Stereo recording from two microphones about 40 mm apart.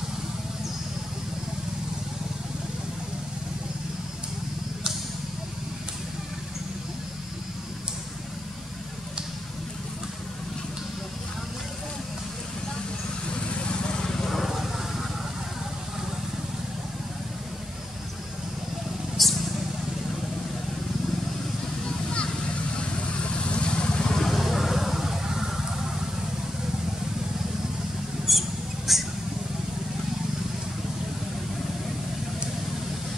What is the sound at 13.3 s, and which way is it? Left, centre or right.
Vehicle, left.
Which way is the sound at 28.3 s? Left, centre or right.
Centre.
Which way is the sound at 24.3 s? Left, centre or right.
Centre.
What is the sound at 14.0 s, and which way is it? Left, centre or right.
Vehicle, centre.